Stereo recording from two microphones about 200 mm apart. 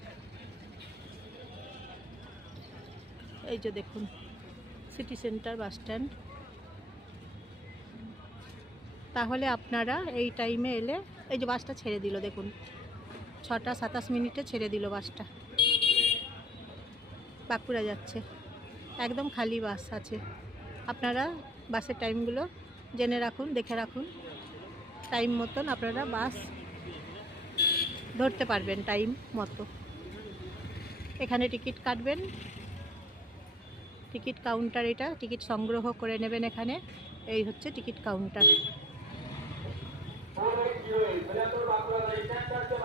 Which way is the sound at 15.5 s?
25° left (ahead or behind).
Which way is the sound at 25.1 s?
5° right (ahead or behind).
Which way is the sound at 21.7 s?
5° right (ahead or behind).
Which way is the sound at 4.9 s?
5° right (ahead or behind).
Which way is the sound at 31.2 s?
5° right (ahead or behind).